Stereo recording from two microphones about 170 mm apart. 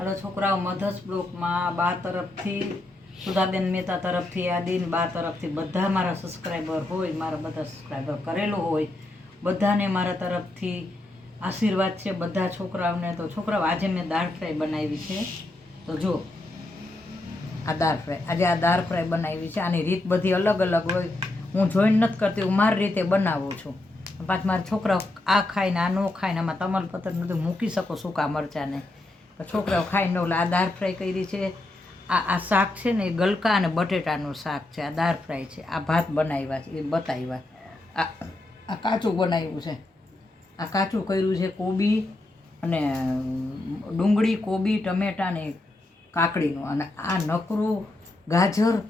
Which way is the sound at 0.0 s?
15° right (ahead or behind).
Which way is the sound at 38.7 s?
25° left (ahead or behind).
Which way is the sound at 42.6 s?
10° left (ahead or behind).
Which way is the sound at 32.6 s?
10° right (ahead or behind).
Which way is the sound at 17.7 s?
15° left (ahead or behind).